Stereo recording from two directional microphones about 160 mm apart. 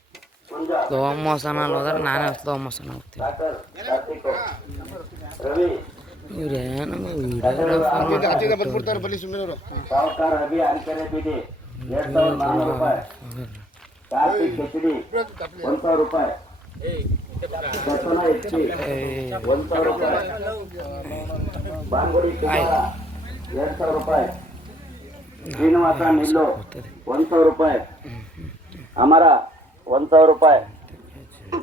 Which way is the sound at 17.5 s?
80° right.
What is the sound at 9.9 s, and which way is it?
Speech, 5° left (ahead or behind).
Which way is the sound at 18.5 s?
Centre (ahead or behind).